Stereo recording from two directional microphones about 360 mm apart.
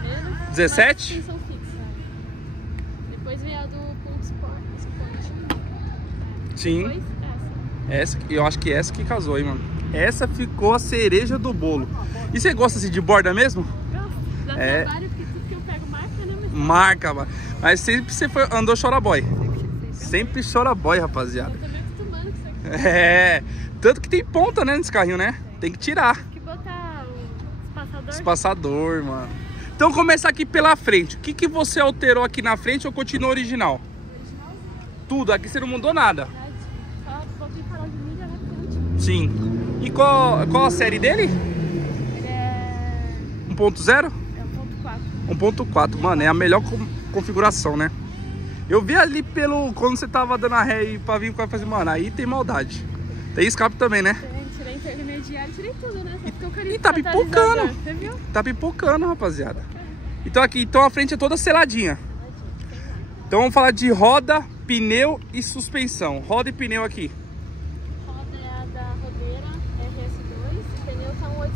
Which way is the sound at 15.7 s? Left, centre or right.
Centre.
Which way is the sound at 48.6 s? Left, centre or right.
Centre.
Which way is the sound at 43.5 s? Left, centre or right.
Centre.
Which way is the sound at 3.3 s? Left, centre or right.
Centre.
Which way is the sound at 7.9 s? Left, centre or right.
Centre.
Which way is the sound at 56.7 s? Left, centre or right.
Centre.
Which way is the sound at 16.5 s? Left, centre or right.
Centre.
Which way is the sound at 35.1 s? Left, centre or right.
Centre.